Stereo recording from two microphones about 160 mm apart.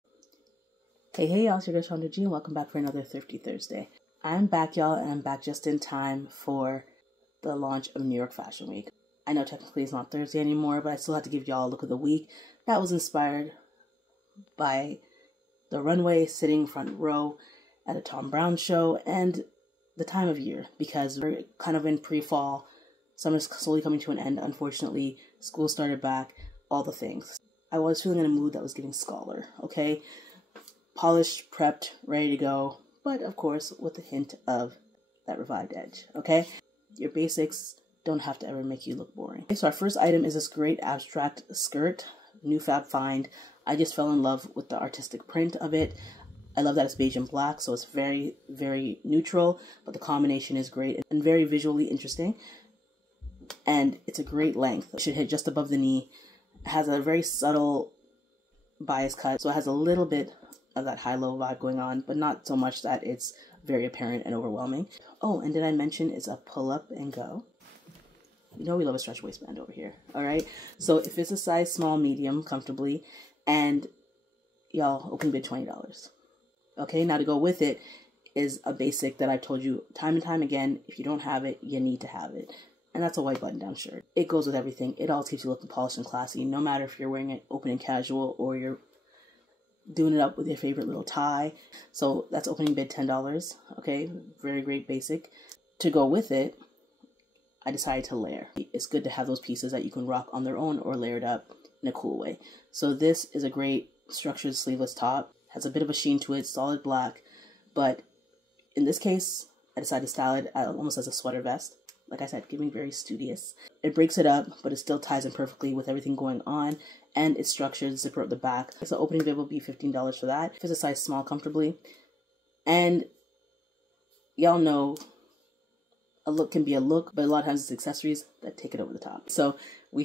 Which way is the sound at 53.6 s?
25° right (ahead or behind).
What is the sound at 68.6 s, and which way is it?
Speech, 20° right (ahead or behind).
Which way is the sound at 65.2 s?
25° right (ahead or behind).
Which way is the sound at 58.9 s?
20° right (ahead or behind).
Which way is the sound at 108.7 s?
25° right (ahead or behind).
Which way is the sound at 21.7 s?
25° right (ahead or behind).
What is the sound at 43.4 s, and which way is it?
Speech, 25° right (ahead or behind).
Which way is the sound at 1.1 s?
20° right (ahead or behind).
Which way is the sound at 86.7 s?
25° right (ahead or behind).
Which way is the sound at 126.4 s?
20° right (ahead or behind).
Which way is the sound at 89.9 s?
25° right (ahead or behind).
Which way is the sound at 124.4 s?
25° right (ahead or behind).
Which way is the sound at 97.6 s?
20° right (ahead or behind).